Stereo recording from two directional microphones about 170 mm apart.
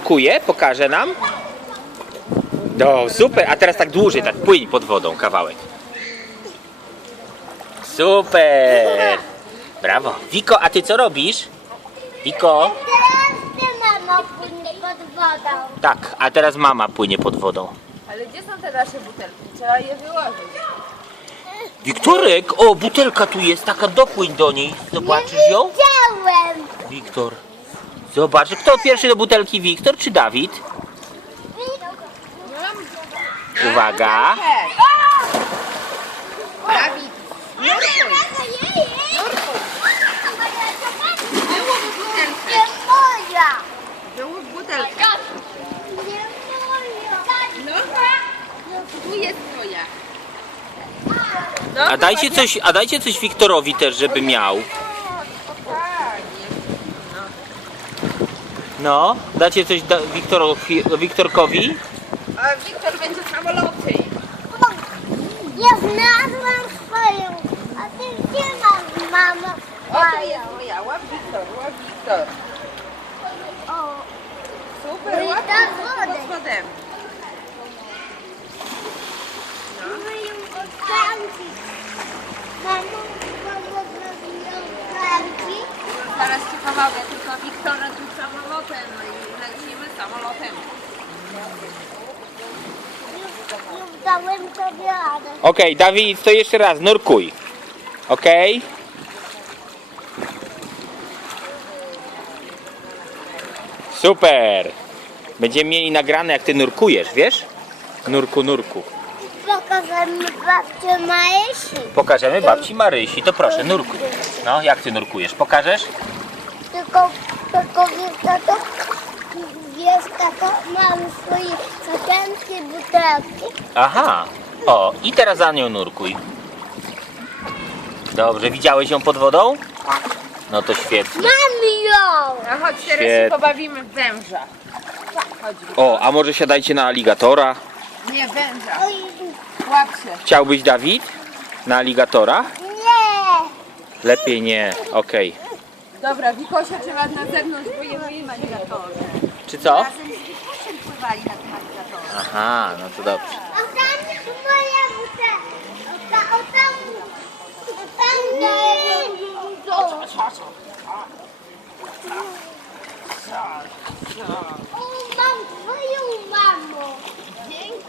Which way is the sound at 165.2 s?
55° left (ahead or behind).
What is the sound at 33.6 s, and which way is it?
Speech, 10° right (ahead or behind).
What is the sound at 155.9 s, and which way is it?
Children playing, 40° right (ahead or behind).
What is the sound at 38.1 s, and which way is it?
Children playing, 35° left (ahead or behind).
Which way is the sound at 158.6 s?
40° right (ahead or behind).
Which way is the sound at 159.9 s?
25° right (ahead or behind).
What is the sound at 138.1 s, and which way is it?
Speech, 20° left (ahead or behind).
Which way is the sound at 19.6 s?
20° right (ahead or behind).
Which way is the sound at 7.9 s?
Centre (ahead or behind).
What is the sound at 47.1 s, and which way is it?
Children playing, 40° right (ahead or behind).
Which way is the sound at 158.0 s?
30° right (ahead or behind).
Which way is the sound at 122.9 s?
10° right (ahead or behind).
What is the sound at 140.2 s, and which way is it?
Speech, 10° right (ahead or behind).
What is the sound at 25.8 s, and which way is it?
A child's voice, 25° right (ahead or behind).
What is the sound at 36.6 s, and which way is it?
A man's voice, 5° right (ahead or behind).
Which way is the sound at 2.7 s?
Centre (ahead or behind).